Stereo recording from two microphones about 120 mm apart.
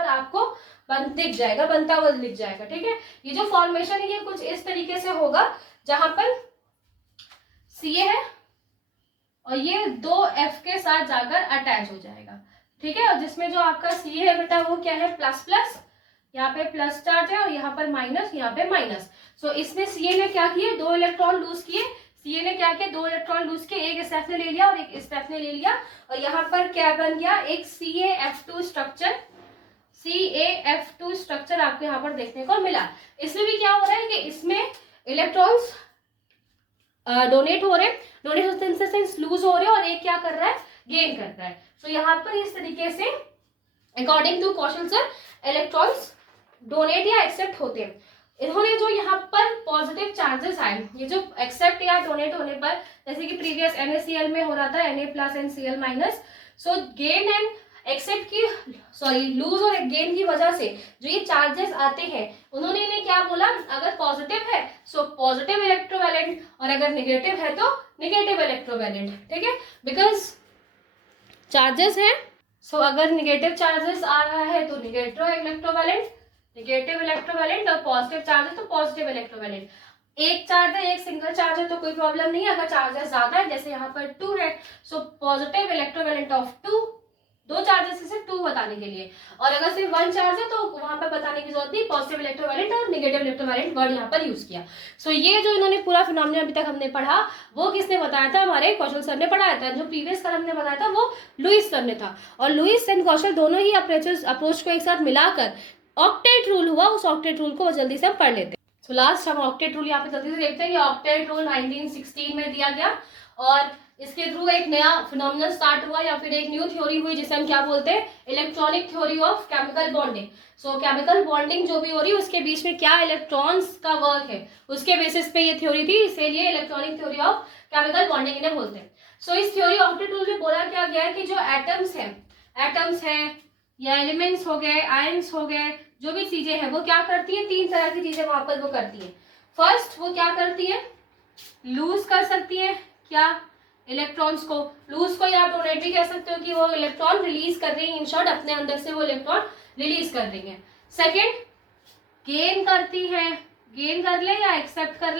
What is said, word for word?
आपको बन दिख जाएगा, बनता हुआ दिख जाएगा। ठीक है, ये जो फॉर्मेशन है ये कुछ इस तरीके से होगा, जहां पर सी ए है और ये दो एफ के साथ जाकर अटैच हो जाएगा। ठीक है, और जिसमें जो आपका सी है बेटा वो क्या है, प्लस प्लस, यहाँ पे प्लस चार्ज है और यहाँ पर माइनस, यहाँ पे माइनस। सो इसने सी ए ने क्या किए, दो इलेक्ट्रॉन लूज किए। सी ए ने क्या किया, दो इलेक्ट्रॉन लूज किए, एक इस एफ ने ले लिया और एक इस एफ ने ले लिया, और यहाँ पर क्या बन गया, एक सी A F two structure, C A F two structure आपको यहाँ पर देखने को मिला। इसमें भी क्या हो रहा है कि इसमें इलेक्ट्रॉन्स डोनेट हो रहे हैं, donate in the sense loose हो रहे हैं, और एक क्या कर रहा है, गेन कर रहा है। सो so, यहाँ पर इस तरीके से according to Kaushal sir electrons donate या एक्सेप्ट होते हैं। इन्होंने जो यहाँ पर पॉजिटिव चार्जेस आए, ये जो एक्सेप्ट या डोनेट होने पर, जैसे कि previous N A C L में हो रहा था, N A plus and C L minus, so gain and accept की सॉरी लूज और गेन की वजह से जो ये चार्जेस आते हैं, उन्होंने इन्हें क्या बोला, अगर पॉजिटिव है सो पॉजिटिव इलेक्ट्रोवैलेंट और अगर नेगेटिव है तो नेगेटिव इलेक्ट्रोवैलेंट। ठीक है, बिकॉज चार्जेस है, सो so, अगर नेगेटिव चार्जेस आ रहा है तो नेगेटिव इलेक्ट्रोवैलेंट, नेगेटिव इलेक्ट्रोवैलेंट, और पॉजिटिव चार्ज है तो पॉजिटिव इलेक्ट्रोवैलेंट। एक चार्ज है, एक सिंगल चार्ज है तो कोई प्रॉब्लम नहीं है। अगर चार्जेस ज्यादा है, जैसे यहाँ पर टू है, so positive electrovalent of to, दो चार्जेस से टू बताने के लिए, और अगर सिर्फ वन चार्ज है तो वहां पर बताने की जरूरत नहीं, पॉजिटिव इलेक्ट्रोवैलेंट और नेगेटिव इलेक्ट्रोवैलेंट वर्ड यहाँ पर यूज किया। सो so, ये जो इन्होंने पूरा फिनोमेना अभी तक हमने पढ़ा, वो किसने बताया था, हमारे कौशल सर ने पढ़ाया था। जो प्रीवियस कल हमने बताया था वो लुईस सर ने था, और लुईस एंड कौशल दोनों ही अप्रोचेस अप्रोच को एक साथ मिलाकर ऑक्टेट रूल हुआ। उस ऑक्टेट रूल को जल्दी से हम पढ़ लेते हैं। सो लास्ट हम ऑक्टेट रूल यहाँ पे जल्दी से देखते हैं। ऑक्टेट रूल नाइनटीन सिक्सटीन में दिया गया, और इसके थ्रू एक नया फिनोमेना स्टार्ट हुआ, या फिर एक न्यू थ्योरी हुई जिसे हम क्या बोलते हैं, electronic theory of chemical bonding. So chemical bonding जो भी हो रही है उसके बीच में क्या इलेक्ट्रॉन्स का वर्क है, उसके बेसिस पे ये थ्योरी थी, इसीलिए electronic theory of chemical bonding इन्हें बोलते हैं। सो so, इस थ्योरी ऑक्टेट रूल में बोला क्या गया है कि जो एटम्स हैं, एटम्स हैं या एलिमेंट्स हो गए, आयंस हो गए, जो भी चीजें हैं वो क्या करती है, तीन तरह की चीजें वहां पर वो करती है। फर्स्ट वो क्या करती है, लूज कर सकती है क्या, इलेक्ट्रॉन्स को। लूज को या डोनेट भी कह सकते हो कि वो इलेक्ट्रॉन रिलीज कर रही है, इन शॉर्ट अपने अंदर से वो इलेक्ट्रॉन रिलीज कर रही है। सेकेंड, गेन करती है, गेन कर ले या एक्सेप्ट कर ले,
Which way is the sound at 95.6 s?
90° left.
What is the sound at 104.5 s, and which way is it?
A woman's voice, 90° left.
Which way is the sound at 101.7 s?
60° left (ahead or behind).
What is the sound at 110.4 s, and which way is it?
A woman's voice, 45° left (ahead or behind).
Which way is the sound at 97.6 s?
55° left (ahead or behind).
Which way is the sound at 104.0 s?
80° left.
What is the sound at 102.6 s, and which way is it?
A woman's voice, 90° left.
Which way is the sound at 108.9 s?
70° left (ahead or behind).